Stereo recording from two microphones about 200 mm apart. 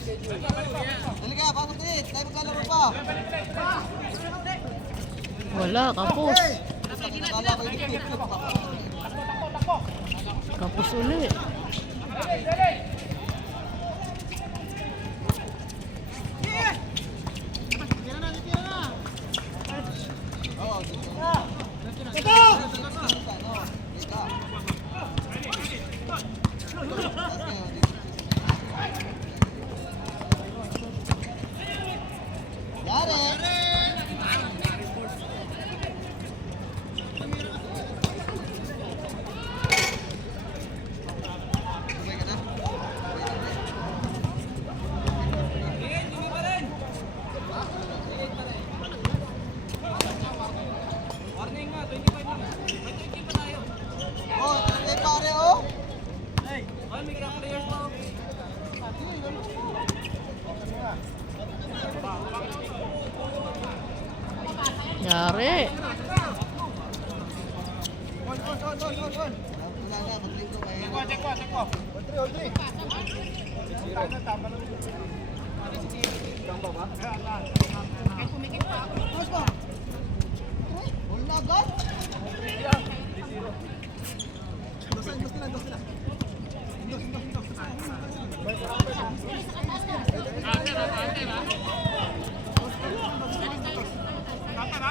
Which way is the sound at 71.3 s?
Centre (ahead or behind).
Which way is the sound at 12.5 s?
15° left (ahead or behind).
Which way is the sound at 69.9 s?
35° left (ahead or behind).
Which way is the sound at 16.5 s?
10° left (ahead or behind).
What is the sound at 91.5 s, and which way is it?
Run, 35° right (ahead or behind).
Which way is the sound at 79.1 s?
25° left (ahead or behind).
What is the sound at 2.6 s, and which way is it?
Speech, 30° left (ahead or behind).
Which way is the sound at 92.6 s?
10° right (ahead or behind).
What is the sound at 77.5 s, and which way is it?
Speech, 35° right (ahead or behind).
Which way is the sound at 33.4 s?
60° right (ahead or behind).